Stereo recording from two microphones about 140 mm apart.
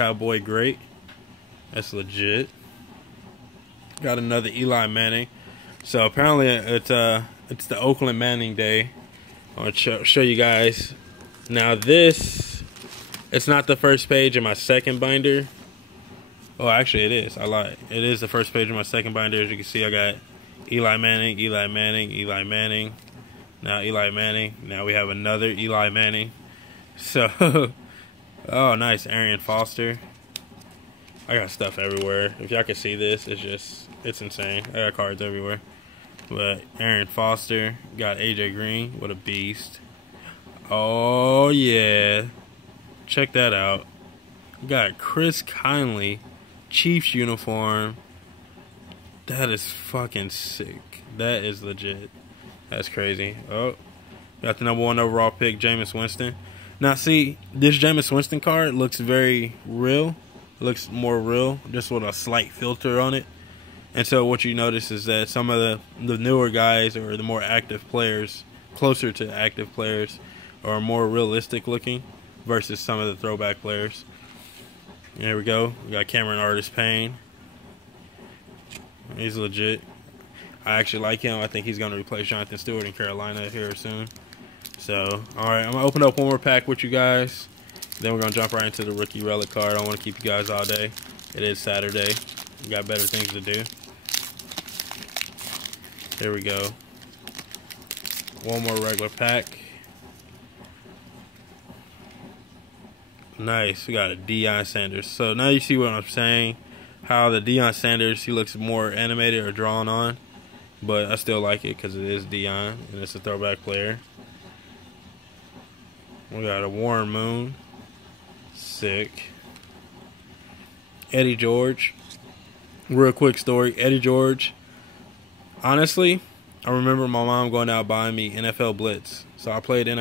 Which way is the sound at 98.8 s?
35° left (ahead or behind).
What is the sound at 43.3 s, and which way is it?
Speech, 35° left (ahead or behind).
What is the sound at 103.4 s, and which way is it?
Speech, 35° left (ahead or behind).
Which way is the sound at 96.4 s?
30° left (ahead or behind).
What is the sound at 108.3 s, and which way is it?
Speech, 30° left (ahead or behind).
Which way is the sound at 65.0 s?
30° left (ahead or behind).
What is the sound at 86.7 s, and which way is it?
Speech, 30° left (ahead or behind).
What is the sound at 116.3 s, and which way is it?
Speech, 35° left (ahead or behind).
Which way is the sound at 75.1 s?
30° left (ahead or behind).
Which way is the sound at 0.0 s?
30° left (ahead or behind).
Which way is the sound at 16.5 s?
30° left (ahead or behind).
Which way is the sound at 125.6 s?
35° left (ahead or behind).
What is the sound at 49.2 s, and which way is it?
Speech, 35° left (ahead or behind).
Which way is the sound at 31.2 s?
40° left (ahead or behind).